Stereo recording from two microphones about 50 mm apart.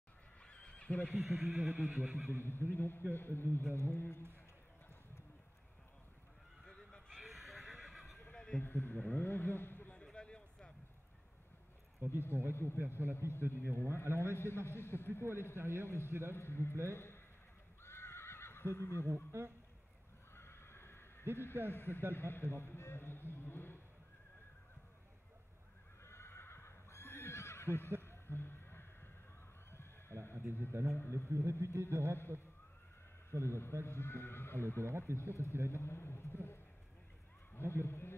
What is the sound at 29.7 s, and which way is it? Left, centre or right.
Neigh, left.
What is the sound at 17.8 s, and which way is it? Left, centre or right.
Neigh, left.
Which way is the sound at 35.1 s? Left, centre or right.
Right.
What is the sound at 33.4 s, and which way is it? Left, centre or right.
A man's voice, left.